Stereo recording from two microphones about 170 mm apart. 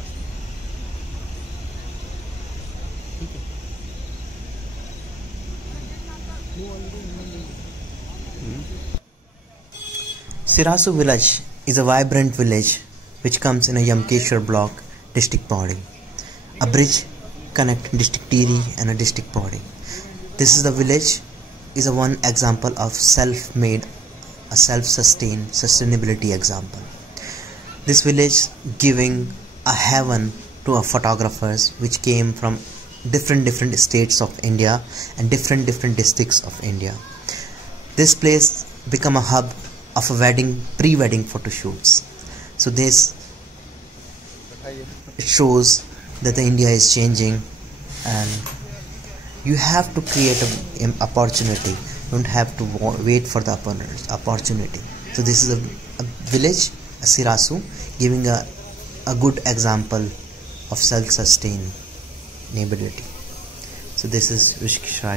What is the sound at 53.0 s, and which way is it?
Speech, 25° right (ahead or behind).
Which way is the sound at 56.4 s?
20° right (ahead or behind).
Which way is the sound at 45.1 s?
25° right (ahead or behind).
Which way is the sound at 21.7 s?
15° right (ahead or behind).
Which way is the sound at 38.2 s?
15° right (ahead or behind).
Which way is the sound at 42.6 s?
15° right (ahead or behind).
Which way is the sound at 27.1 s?
20° right (ahead or behind).